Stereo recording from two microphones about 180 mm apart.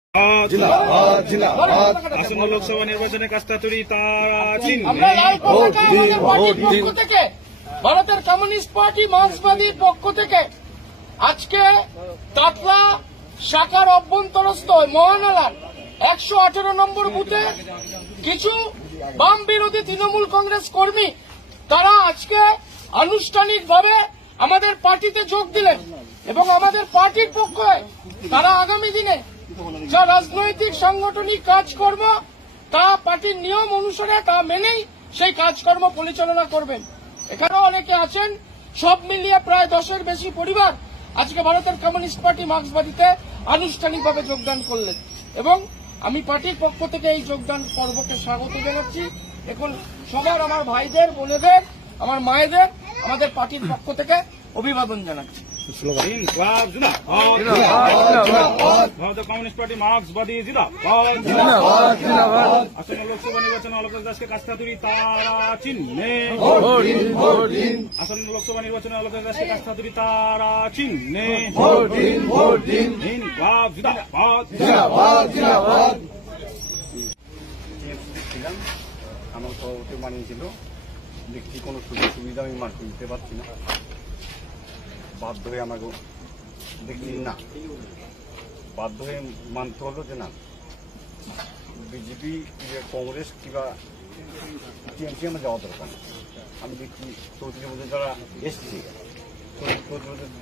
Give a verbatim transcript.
जिंदाबाद जिंदाबाद আসন্ন লোকসভা নির্বাচনে কাস্তাতুরি তার চিহ্নে ভোট দিন ভোট দিন থেকে ভারতের কমিউনিস্ট পার্টি মার্ক্সবাদীর পক্ষ থেকে আজকে তাতলা শাখার অভ্যন্তরস্থ মহানালার একশো আঠারো নম্বর বুথে কিছু বাম বিরোধী তৃণমূল কংগ্রেস কর্মী তারা আজকে আনুষ্ঠানিকভাবে আমাদের পার্টিতে যোগ দিলেন এবং আমাদের পার্টির পক্ষে তারা আগামী দিনে যা রাজনৈতিক সাংগঠনিক কাজকর্ম তা পার্টির নিয়ম অনুসারে তা মেনেই সেই কাজকর্ম পরিচালনা করবেন। এখানেও অনেকে আছেন, সব মিলিয়ে প্রায় দশের বেশি পরিবার আজকে ভারতের কমিউনিস্ট পার্টি মার্ক্সবাদীতে আনুষ্ঠানিকভাবে যোগদান করলেন এবং আমি পার্টির পক্ষ থেকে এই যোগদান পর্বকে স্বাগত জানাচ্ছি। এখন সবার আমার ভাইদের, বোনেদের, আমার মায়েদের আমাদের পার্টির পক্ষ থেকে অভিবাদন জানাচ্ছি। ভারতের কমিউনিস্ট পার্টি মার্ক্সবাদী জিন্দাবাদ আসন্ন লোকসভা নির্বাচনে অলকেশ দাসকে কাস্তাতুরি তারা চিহ্নে আসন্ন লোকসভা নির্বাচনে অলকেশ দাসকে কাস্তাতুরি তারা চিহ্নে জিন্দাবাদ। আমার সভাপতি মানিয়েছিল, দেখছি কোনো সুযোগ সুবিধা আমি মার্ক দিতে পারছি না, বাধ্য হয়ে আমাকে দেখছি না বাধ্য হয়ে মানতে হলো যে না বিজেপি কংগ্রেস কিংবা টিএমসি আমার যাওয়া দরকার। আমি দেখছি চৌত্রিশ বছর যারা এসছে চৌত্রিশ বছর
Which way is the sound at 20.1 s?
25° left (ahead or behind).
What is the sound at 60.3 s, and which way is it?
Speech, 60° left (ahead or behind).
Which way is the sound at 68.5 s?
70° left (ahead or behind).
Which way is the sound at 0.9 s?
30° right (ahead or behind).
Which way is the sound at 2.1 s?
60° left (ahead or behind).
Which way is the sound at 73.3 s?
70° left (ahead or behind).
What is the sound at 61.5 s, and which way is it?
Speech, 20° right (ahead or behind).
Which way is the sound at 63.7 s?
70° left (ahead or behind).